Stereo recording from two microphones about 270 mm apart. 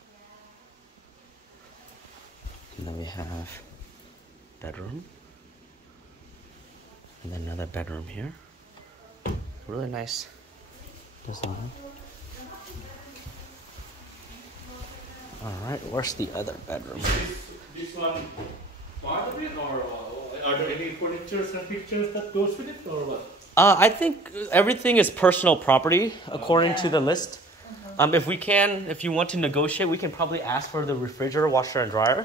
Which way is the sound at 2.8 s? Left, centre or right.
Centre.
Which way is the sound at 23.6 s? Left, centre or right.
Centre.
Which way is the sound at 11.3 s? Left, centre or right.
Left.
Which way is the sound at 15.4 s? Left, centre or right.
Centre.